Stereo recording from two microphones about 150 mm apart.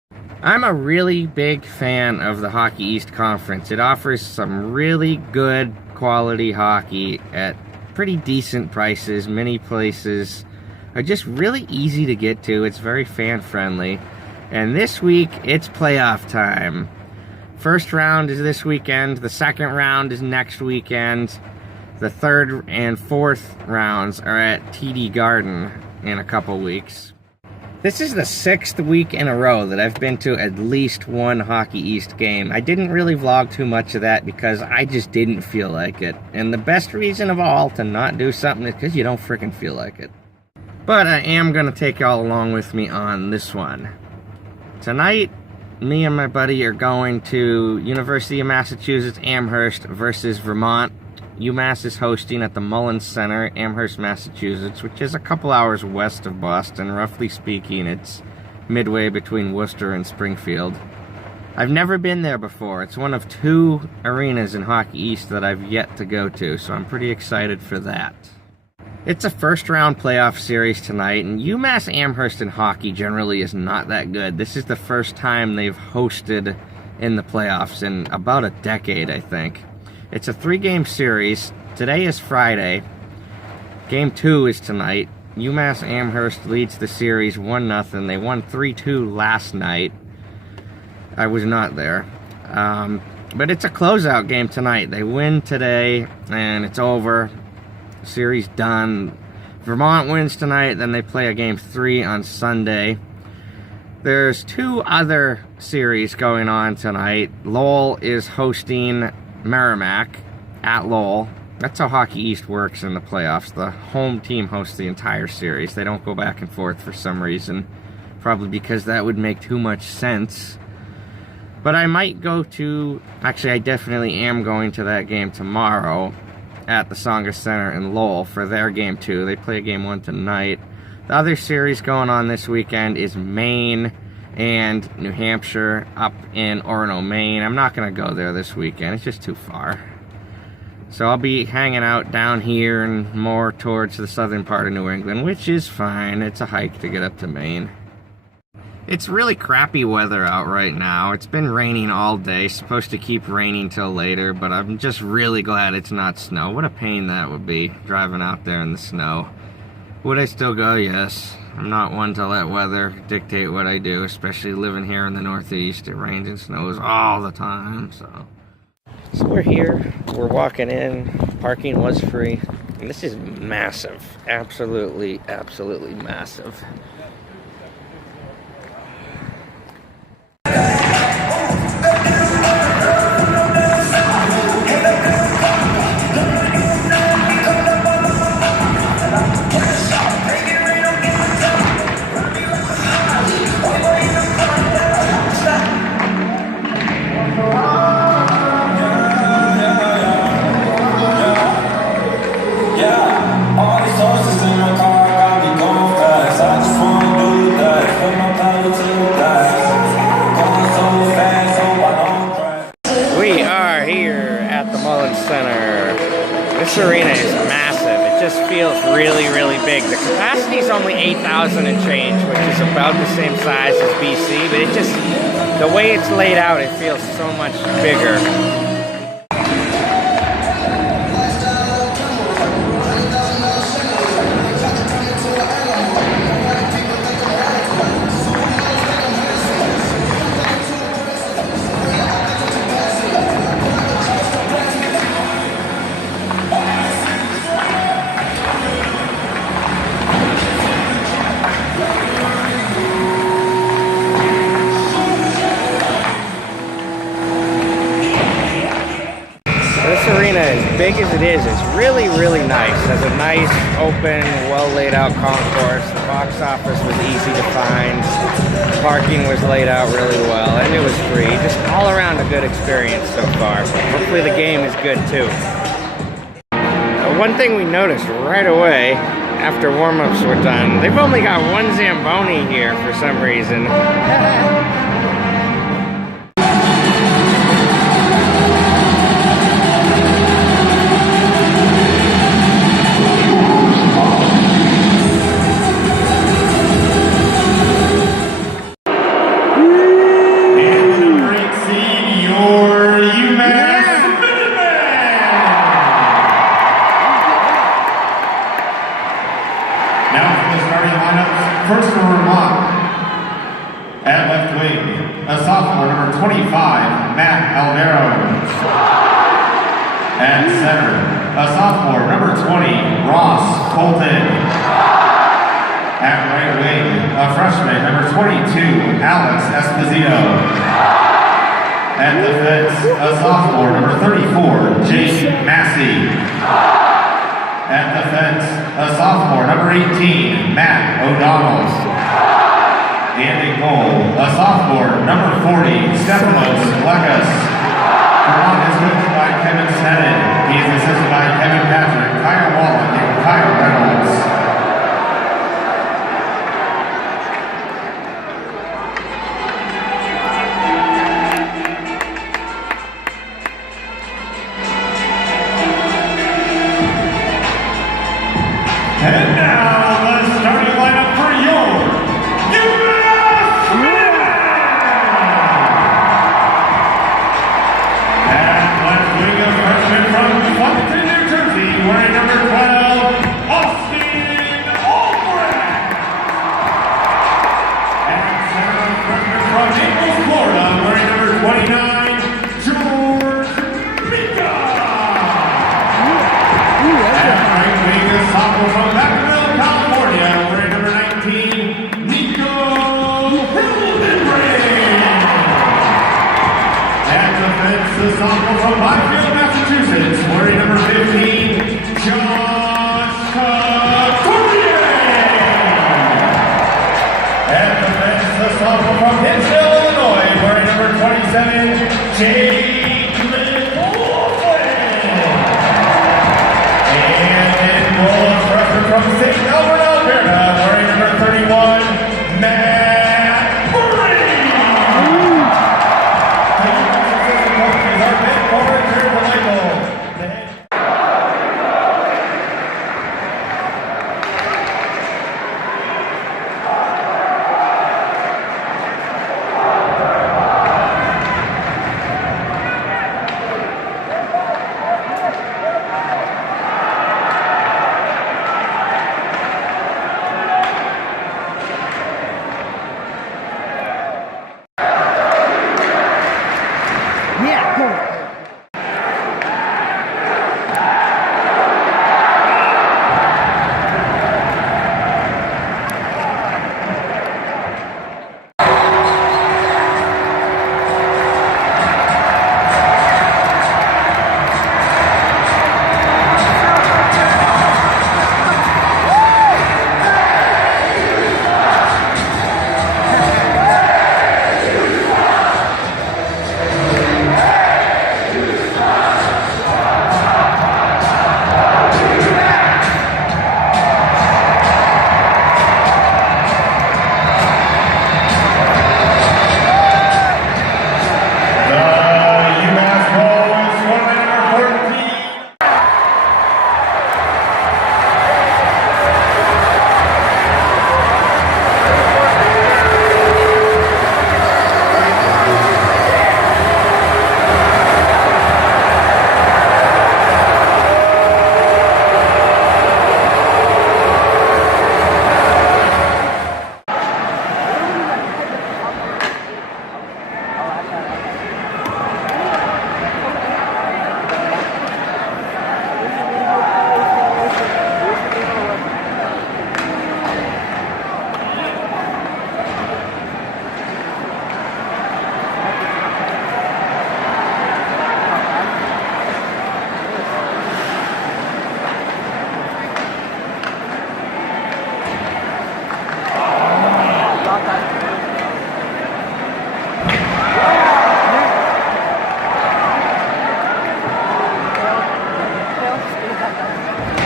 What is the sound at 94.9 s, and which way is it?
Speech, 10° right (ahead or behind).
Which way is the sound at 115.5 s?
10° right (ahead or behind).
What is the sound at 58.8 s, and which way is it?
Speech, 10° right (ahead or behind).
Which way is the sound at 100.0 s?
10° right (ahead or behind).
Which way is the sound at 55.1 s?
10° right (ahead or behind).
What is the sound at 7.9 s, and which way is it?
Speech, centre (ahead or behind).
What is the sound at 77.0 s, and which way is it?
Speech, 5° right (ahead or behind).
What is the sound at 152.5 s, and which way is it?
Speech, 25° right (ahead or behind).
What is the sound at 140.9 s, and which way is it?
Speech, 10° right (ahead or behind).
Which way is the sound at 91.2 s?
5° right (ahead or behind).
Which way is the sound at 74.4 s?
Centre (ahead or behind).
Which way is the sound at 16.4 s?
10° right (ahead or behind).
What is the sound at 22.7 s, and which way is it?
Speech, 15° right (ahead or behind).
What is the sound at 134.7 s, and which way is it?
Speech, 5° right (ahead or behind).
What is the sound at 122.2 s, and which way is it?
Speech, 15° right (ahead or behind).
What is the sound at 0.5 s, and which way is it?
Speech, centre (ahead or behind).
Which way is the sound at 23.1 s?
5° right (ahead or behind).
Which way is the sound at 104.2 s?
5° right (ahead or behind).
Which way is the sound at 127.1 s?
5° right (ahead or behind).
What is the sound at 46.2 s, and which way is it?
Speech, 10° right (ahead or behind).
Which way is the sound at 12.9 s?
5° right (ahead or behind).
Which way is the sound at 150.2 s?
25° right (ahead or behind).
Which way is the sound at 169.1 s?
Centre (ahead or behind).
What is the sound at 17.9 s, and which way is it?
Speech, 20° right (ahead or behind).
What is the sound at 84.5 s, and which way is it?
Speech, 5° right (ahead or behind).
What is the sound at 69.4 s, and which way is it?
Speech, 5° right (ahead or behind).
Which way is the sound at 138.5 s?
5° right (ahead or behind).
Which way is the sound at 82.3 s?
15° right (ahead or behind).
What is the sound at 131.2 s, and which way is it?
Speech, 5° right (ahead or behind).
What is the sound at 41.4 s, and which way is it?
Speech, 5° right (ahead or behind).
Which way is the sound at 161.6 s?
25° right (ahead or behind).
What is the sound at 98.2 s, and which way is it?
Speech, 5° right (ahead or behind).